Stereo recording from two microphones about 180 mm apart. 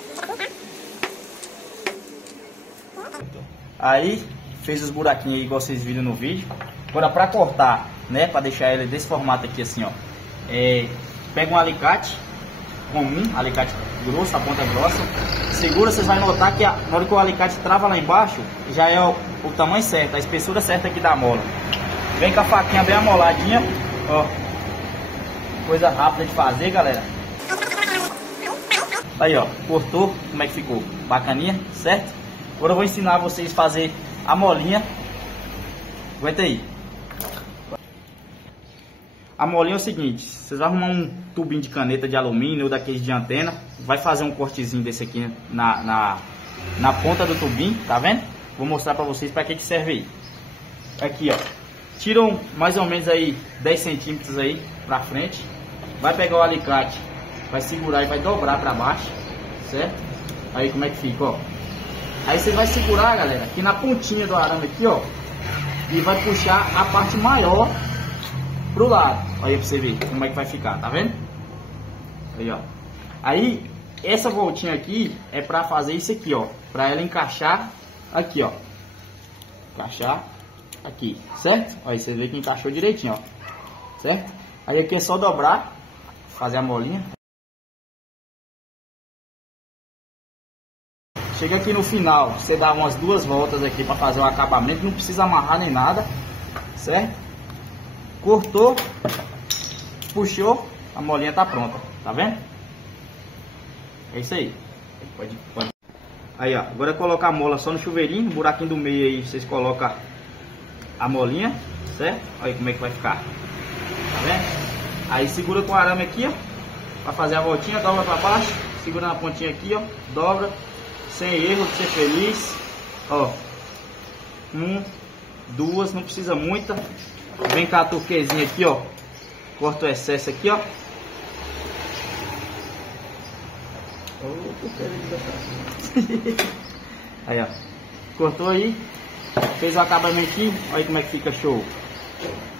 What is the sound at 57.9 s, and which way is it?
A man's voice, 10° left (ahead or behind).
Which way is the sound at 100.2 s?
20° left (ahead or behind).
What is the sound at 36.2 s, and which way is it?
A man's voice, 15° left (ahead or behind).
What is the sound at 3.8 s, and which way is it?
A man's voice, 15° left (ahead or behind).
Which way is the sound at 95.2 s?
20° left (ahead or behind).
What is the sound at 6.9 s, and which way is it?
Speech, 10° left (ahead or behind).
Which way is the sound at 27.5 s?
Centre (ahead or behind).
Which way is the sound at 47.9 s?
5° left (ahead or behind).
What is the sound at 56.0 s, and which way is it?
A man's voice, 10° left (ahead or behind).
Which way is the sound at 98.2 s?
15° left (ahead or behind).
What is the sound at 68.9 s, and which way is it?
A man's voice, 20° left (ahead or behind).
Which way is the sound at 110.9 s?
Centre (ahead or behind).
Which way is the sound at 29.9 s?
10° left (ahead or behind).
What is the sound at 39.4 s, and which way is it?
A man's voice, 5° left (ahead or behind).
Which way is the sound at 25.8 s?
5° left (ahead or behind).